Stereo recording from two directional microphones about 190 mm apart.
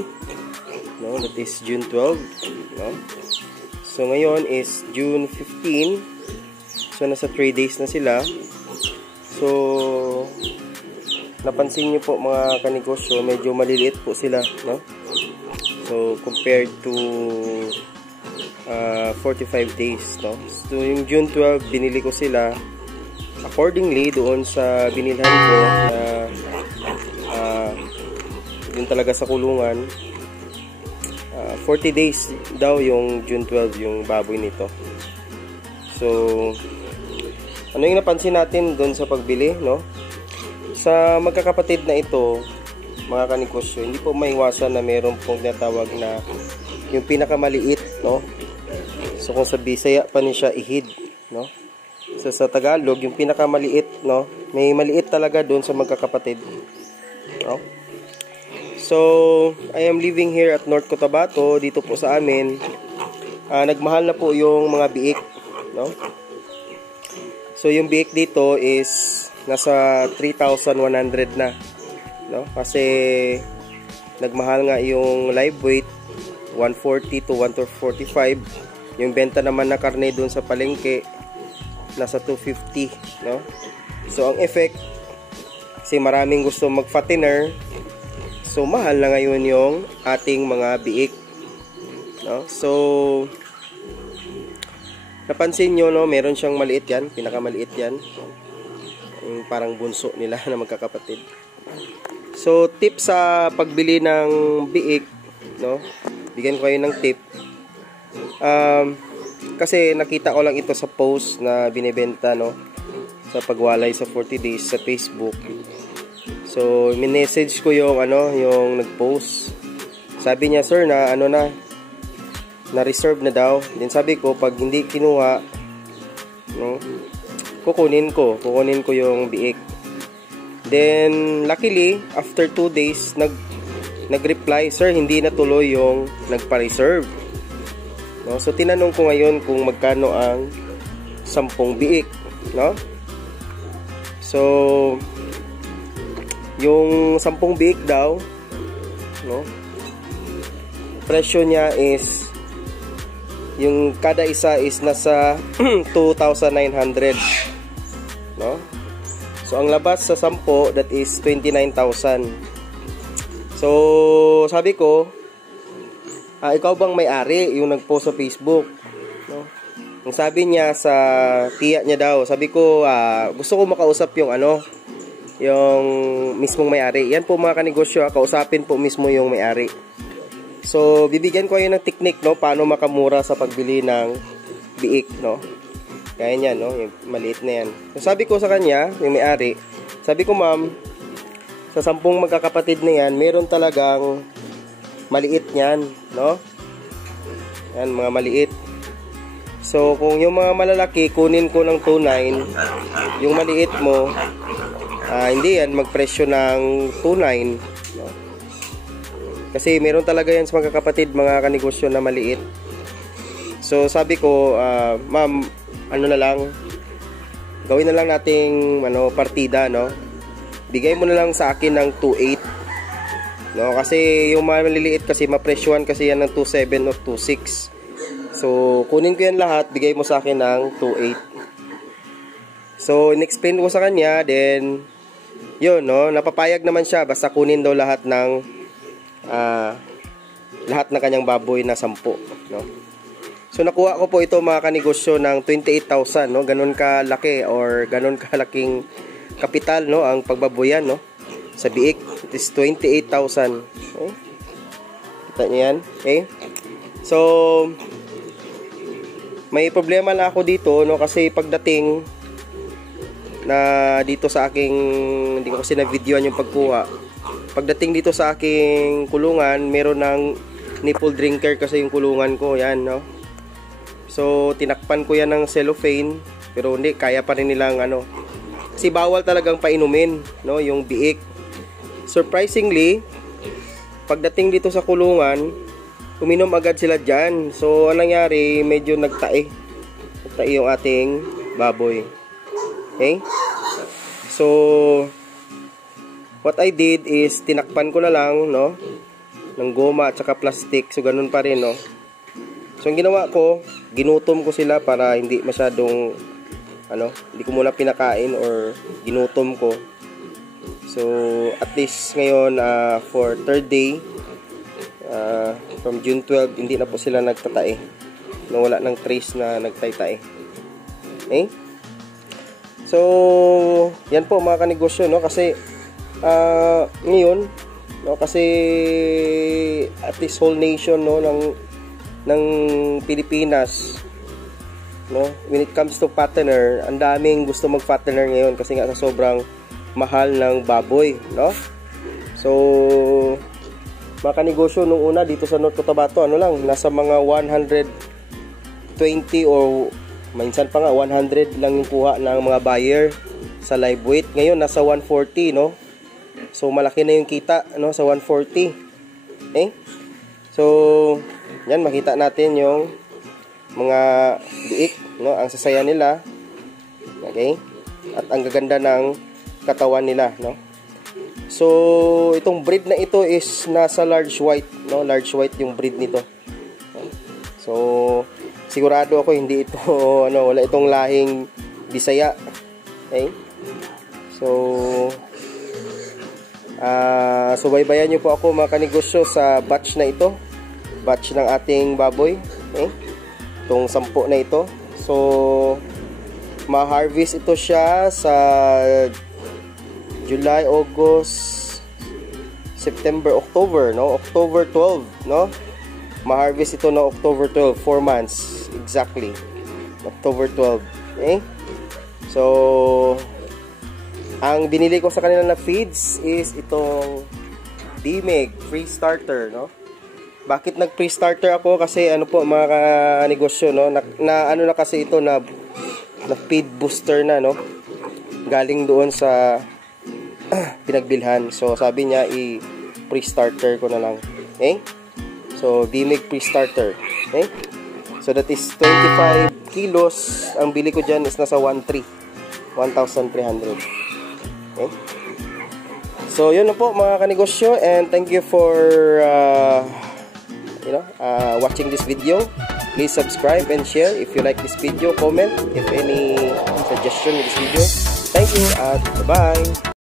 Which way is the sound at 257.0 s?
Centre (ahead or behind).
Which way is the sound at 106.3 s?
Centre (ahead or behind).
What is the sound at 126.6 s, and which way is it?
Speech, 10° left (ahead or behind).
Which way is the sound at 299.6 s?
10° left (ahead or behind).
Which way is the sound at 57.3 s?
15° left (ahead or behind).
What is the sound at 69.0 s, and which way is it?
Speech, 15° left (ahead or behind).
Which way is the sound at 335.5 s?
10° left (ahead or behind).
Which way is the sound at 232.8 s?
15° left (ahead or behind).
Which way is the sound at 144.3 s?
5° left (ahead or behind).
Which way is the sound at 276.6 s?
Centre (ahead or behind).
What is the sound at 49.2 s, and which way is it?
Music, 20° left (ahead or behind).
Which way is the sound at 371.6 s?
5° left (ahead or behind).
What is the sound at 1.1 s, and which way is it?
Speech, centre (ahead or behind).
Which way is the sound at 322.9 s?
5° left (ahead or behind).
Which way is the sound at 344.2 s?
10° right (ahead or behind).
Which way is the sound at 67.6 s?
5° left (ahead or behind).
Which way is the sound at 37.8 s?
5° left (ahead or behind).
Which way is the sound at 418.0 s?
5° left (ahead or behind).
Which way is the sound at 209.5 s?
5° right (ahead or behind).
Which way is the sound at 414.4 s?
Centre (ahead or behind).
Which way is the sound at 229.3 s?
5° left (ahead or behind).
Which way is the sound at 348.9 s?
Centre (ahead or behind).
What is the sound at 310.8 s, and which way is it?
Speech, centre (ahead or behind).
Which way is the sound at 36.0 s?
5° left (ahead or behind).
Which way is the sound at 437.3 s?
10° left (ahead or behind).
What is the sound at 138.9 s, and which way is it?
Speech, 5° left (ahead or behind).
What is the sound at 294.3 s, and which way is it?
Speech, 5° left (ahead or behind).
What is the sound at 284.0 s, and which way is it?
Speech, 5° left (ahead or behind).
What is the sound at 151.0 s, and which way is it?
Speech, 10° left (ahead or behind).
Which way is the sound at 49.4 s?
5° left (ahead or behind).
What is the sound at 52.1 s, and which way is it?
Speech, 10° left (ahead or behind).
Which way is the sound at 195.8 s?
Centre (ahead or behind).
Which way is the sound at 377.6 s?
Centre (ahead or behind).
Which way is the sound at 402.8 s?
Centre (ahead or behind).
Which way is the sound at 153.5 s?
5° left (ahead or behind).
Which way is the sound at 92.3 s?
Centre (ahead or behind).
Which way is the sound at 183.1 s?
10° right (ahead or behind).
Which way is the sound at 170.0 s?
10° left (ahead or behind).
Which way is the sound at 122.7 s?
15° left (ahead or behind).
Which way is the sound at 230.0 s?
5° left (ahead or behind).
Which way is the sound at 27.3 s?
5° left (ahead or behind).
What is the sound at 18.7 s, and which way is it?
Speech, 10° left (ahead or behind).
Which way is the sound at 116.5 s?
5° left (ahead or behind).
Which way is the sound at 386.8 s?
10° left (ahead or behind).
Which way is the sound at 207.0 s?
Centre (ahead or behind).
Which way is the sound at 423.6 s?
Centre (ahead or behind).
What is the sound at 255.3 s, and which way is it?
Speech, 5° left (ahead or behind).